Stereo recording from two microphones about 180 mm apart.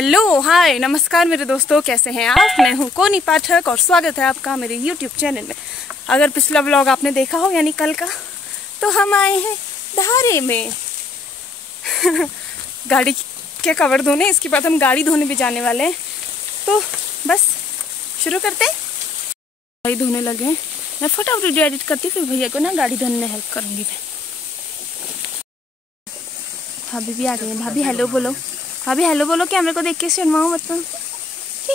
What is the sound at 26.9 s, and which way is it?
Speech, 5° left (ahead or behind).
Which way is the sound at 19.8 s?
15° left (ahead or behind).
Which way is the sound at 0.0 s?
Centre (ahead or behind).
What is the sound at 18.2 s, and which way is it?
Speech, 5° left (ahead or behind).